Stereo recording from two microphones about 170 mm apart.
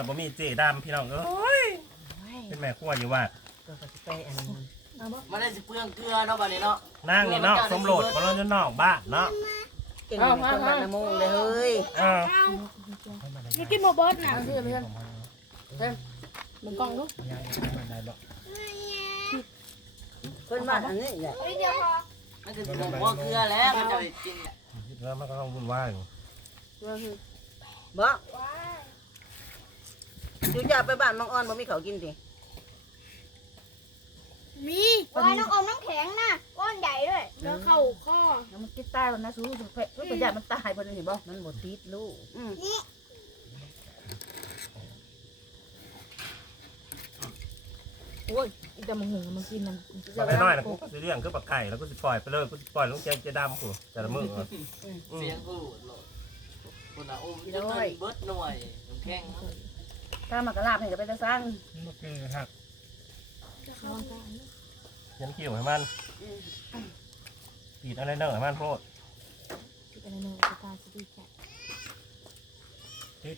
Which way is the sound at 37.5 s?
65° left (ahead or behind).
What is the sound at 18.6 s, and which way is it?
Child singing, 35° left (ahead or behind).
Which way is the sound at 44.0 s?
70° left (ahead or behind).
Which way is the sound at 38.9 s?
15° left (ahead or behind).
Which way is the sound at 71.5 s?
55° left (ahead or behind).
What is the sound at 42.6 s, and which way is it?
Speech, 40° left (ahead or behind).